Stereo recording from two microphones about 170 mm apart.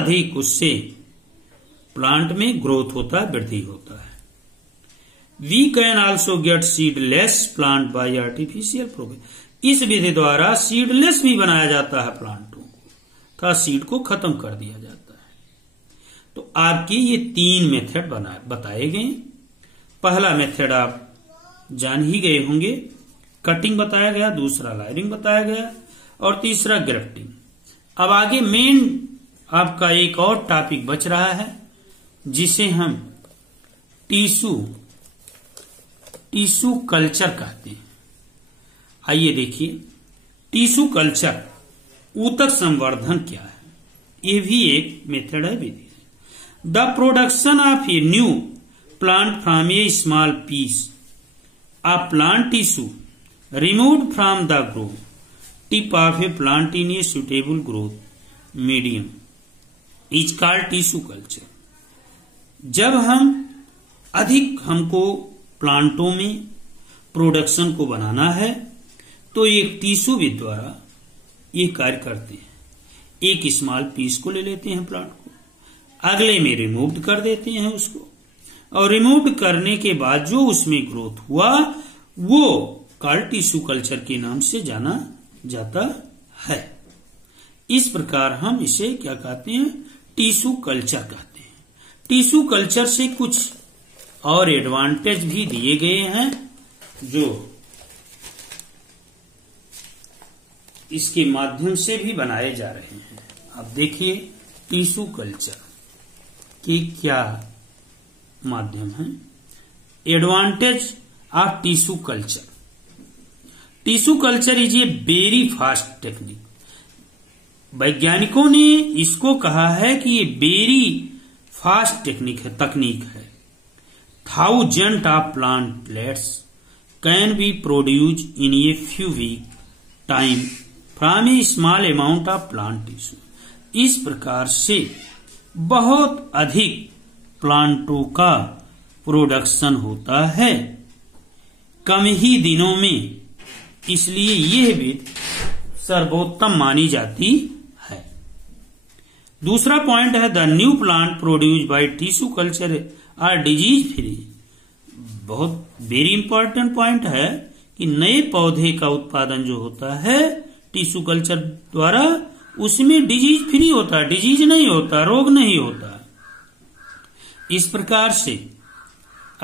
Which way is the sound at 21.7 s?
35° right (ahead or behind).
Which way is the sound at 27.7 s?
35° right (ahead or behind).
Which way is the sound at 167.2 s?
35° right (ahead or behind).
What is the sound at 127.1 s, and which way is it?
A man's voice, 30° right (ahead or behind).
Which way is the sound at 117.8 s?
30° right (ahead or behind).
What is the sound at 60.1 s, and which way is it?
Speech, 40° right (ahead or behind).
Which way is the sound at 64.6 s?
35° right (ahead or behind).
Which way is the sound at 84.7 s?
35° right (ahead or behind).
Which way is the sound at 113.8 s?
30° right (ahead or behind).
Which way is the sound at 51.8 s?
40° right (ahead or behind).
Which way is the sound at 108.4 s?
30° right (ahead or behind).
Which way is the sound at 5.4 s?
40° right (ahead or behind).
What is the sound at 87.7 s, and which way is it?
A man's voice, 35° right (ahead or behind).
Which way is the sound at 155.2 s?
40° right (ahead or behind).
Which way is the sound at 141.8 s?
35° right (ahead or behind).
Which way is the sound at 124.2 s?
30° right (ahead or behind).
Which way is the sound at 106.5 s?
20° right (ahead or behind).